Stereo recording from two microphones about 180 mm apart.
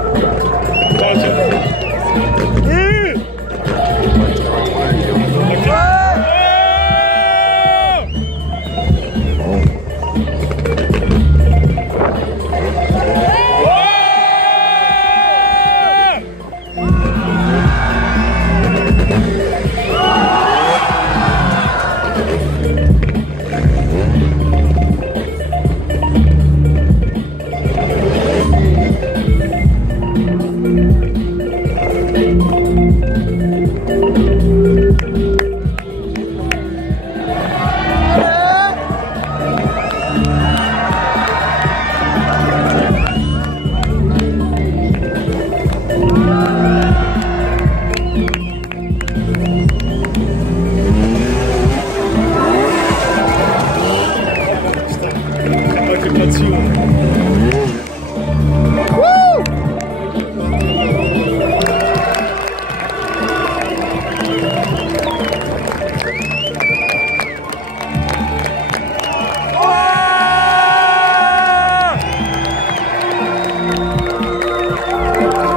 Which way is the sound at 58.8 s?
30° left (ahead or behind).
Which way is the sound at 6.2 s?
55° left (ahead or behind).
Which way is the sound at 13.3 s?
45° left (ahead or behind).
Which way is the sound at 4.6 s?
55° right (ahead or behind).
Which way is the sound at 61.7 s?
55° left (ahead or behind).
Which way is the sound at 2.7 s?
55° left (ahead or behind).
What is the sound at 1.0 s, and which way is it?
Run, 50° left (ahead or behind).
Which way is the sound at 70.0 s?
15° left (ahead or behind).